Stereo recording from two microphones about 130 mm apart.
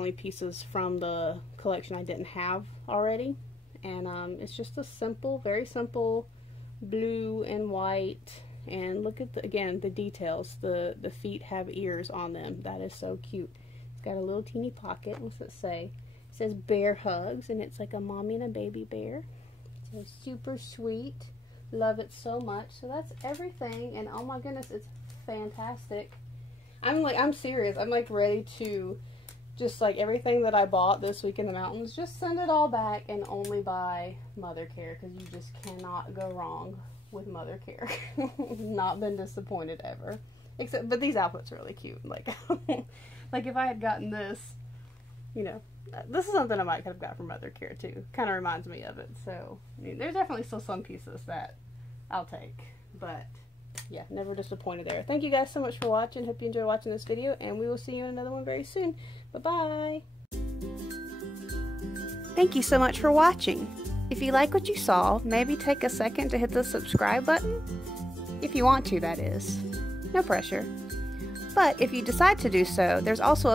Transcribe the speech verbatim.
only pieces from the collection I didn't have already. And um, it's just a simple, very simple blue and white. And look at, the, again, the details. The, the feet have ears on them. That is so cute. It's got a little teeny pocket. What's it say? It says bear hugs, and it's like a mommy and a baby bear. So super sweet. Love it so much. So that's everything, and oh my goodness, it's fantastic. I'm like, I'm serious. I'm like ready to just like everything that I bought this week in the mountains, just send it all back and only buy Mothercare, because you just cannot go wrong with Mothercare. Not been disappointed ever. Except, but these outfits are really cute. Like, like if I had gotten this, you know, this is something I might have got from Mothercare too. Kind of reminds me of it. So, I mean, there's definitely still some pieces that I'll take. But, yeah, never disappointed there. Thank you guys so much for watching. Hope you enjoyed watching this video. And we will see you in another one very soon. Bye-bye. Thank you so much for watching. If you like what you saw, maybe take a second to hit the subscribe button. If you want to, that is. No pressure. But if you decide to do so, there's also a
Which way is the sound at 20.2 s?
30° left (ahead or behind).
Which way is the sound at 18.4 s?
60° left (ahead or behind).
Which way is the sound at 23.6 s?
25° left (ahead or behind).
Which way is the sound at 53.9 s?
35° left (ahead or behind).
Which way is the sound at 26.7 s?
50° left (ahead or behind).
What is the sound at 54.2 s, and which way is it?
Speech, 50° left (ahead or behind).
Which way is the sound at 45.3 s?
20° left (ahead or behind).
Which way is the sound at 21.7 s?
45° left (ahead or behind).